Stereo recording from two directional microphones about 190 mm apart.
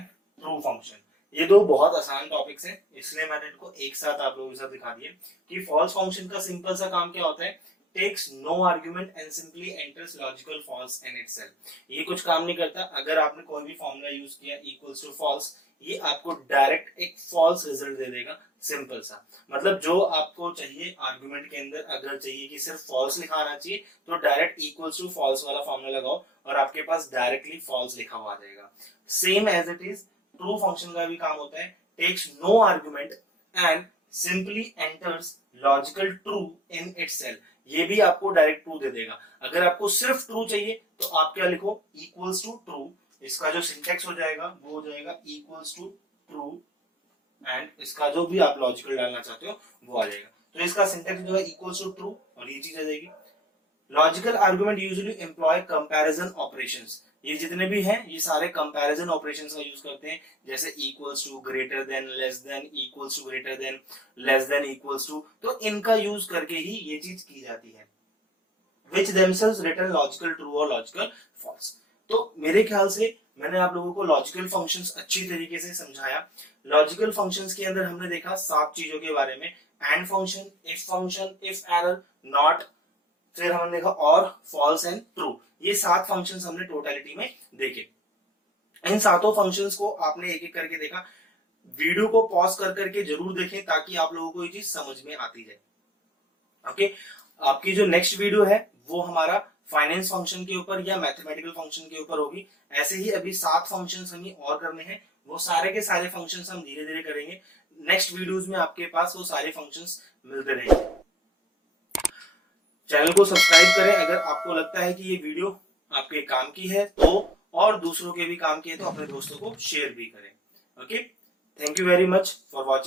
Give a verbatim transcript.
Through function. ये दो बहुत आसान टॉपिक्स हैं, इसलिए मैंने इनको एक साथ आप लोगों के साथ दिखा दिए कि फॉल्स फंक्शन का सिंपल सा काम क्या होता है, takes no argument and simply enters logical falls in itself. ये कुछ काम नहीं करता। अगर आपने कोई भी फॉर्मूला यूज किया इक्वल्स टू फॉल्स, ये आपको डायरेक्ट एक फॉल्स रिजल्ट दे देगा, सिंपल सा। मतलब जो आपको चाहिए आर्गुमेंट के अंदर, अगर चाहिए कि सिर्फ फॉल्स लिखा आना चाहिए तो डायरेक्ट इक्वल्स टू फॉल्स वाला फॉर्मूला लगाओ और आपके पास डायरेक्टली फॉल्स लिखा हुआ आ जाएगा। Same as it is true function का भी काम होता है, takes no argument and simply enters logical true in itself. ये भी आपको डायरेक्ट ट्रू दे देगा। अगर आपको सिर्फ ट्रू चाहिए तो आप क्या लिखो, इक्वल्स टू ट्रू। इसका जो सिंटेक्स हो जाएगा वो हो जाएगा इक्वल्स टू ट्रू एंड इसका जो भी आप लॉजिकल डालना चाहते हो वो आ जाएगा। तो इसका सिंटेक्स जो है इक्वल्स टू ट्रू और ये चीज आ जाएगी। Logical argument usually employ comparison operations. ये जितने भी हैं ये सारे कंपैरिजन ऑपरेशंस का यूज करते हैं, जैसे equals to, greater than, less than, equals to, greater than, less than, equals to. तो इनका यूज करके ही ये चीज की जाती है, which themselves return logical true और logical false। तो मेरे ख्याल से मैंने आप लोगों को लॉजिकल फंक्शंस अच्छी तरीके से समझाया। लॉजिकल फंक्शंस के अंदर हमने देखा सात चीजों के बारे में, and function, if function, if error, not, फिर हमने देखा और, फॉल्स एंड ट्रू। ये सात फंक्शंस हमने टोटलिटी में देखे। इन सातों फंक्शंस को आपने एक एक करके देखा। वीडियो को पॉज कर करके जरूर देखें ताकि आप लोगों को ये चीज समझ में आती जाए। ओके, आपकी जो नेक्स्ट वीडियो है वो हमारा फाइनेंस फंक्शन के ऊपर या मैथमेटिकल फंक्शन के ऊपर होगी। ऐसे ही अभी सात फंक्शंस हमें और करने हैं, वो सारे के सारे फंक्शंस हम धीरे धीरे करेंगे। नेक्स्ट वीडियोस में आपके पास वो सारे फंक्शंस मिलते रहेंगे। चैनल को सब्सक्राइब करें अगर आपको लगता है कि ये वीडियो आपके काम की है तो, और दूसरों के भी काम की है तो अपने दोस्तों को शेयर भी करें। Okay, thank you very much for watching.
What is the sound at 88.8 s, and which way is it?
Speech, 10° left (ahead or behind).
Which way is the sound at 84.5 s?
15° left (ahead or behind).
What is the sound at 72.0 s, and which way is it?
Speech, 5° left (ahead or behind).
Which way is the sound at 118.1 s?
10° left (ahead or behind).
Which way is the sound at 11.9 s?
10° left (ahead or behind).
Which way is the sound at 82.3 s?
15° left (ahead or behind).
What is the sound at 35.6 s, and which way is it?
Speech, 5° left (ahead or behind).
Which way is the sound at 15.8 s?
10° left (ahead or behind).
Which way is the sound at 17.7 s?
10° left (ahead or behind).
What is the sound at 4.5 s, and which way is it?
Speech, 10° left (ahead or behind).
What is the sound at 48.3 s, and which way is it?
Speech, 10° left (ahead or behind).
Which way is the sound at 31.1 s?
5° left (ahead or behind).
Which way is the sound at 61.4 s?
5° left (ahead or behind).